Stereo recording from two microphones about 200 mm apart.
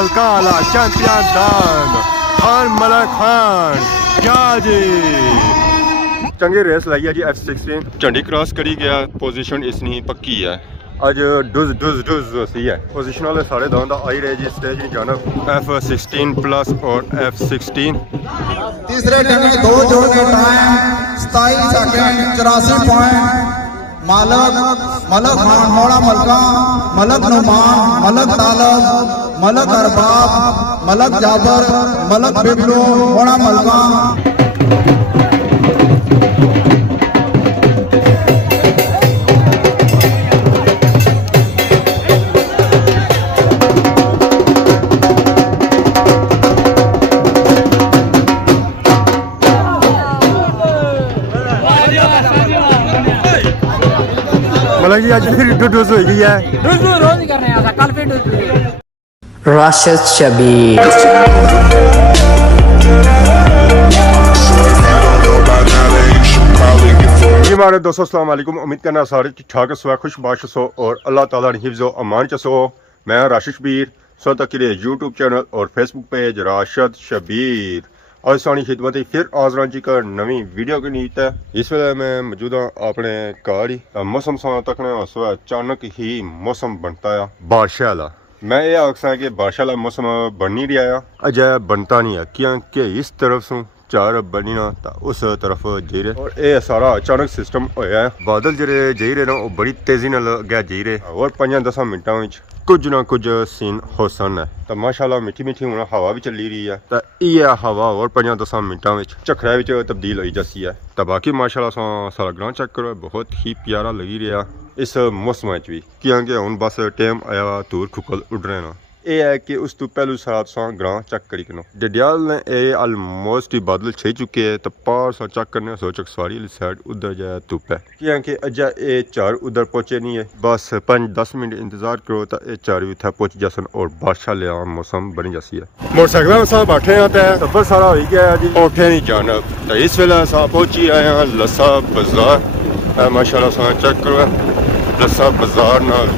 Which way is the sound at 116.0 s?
20° right (ahead or behind).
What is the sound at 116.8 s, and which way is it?
Speech, centre (ahead or behind).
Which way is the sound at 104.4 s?
10° right (ahead or behind).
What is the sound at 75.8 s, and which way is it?
Speech, 5° right (ahead or behind).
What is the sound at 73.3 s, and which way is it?
Speech, 5° right (ahead or behind).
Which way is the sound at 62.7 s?
Centre (ahead or behind).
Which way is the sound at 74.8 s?
20° right (ahead or behind).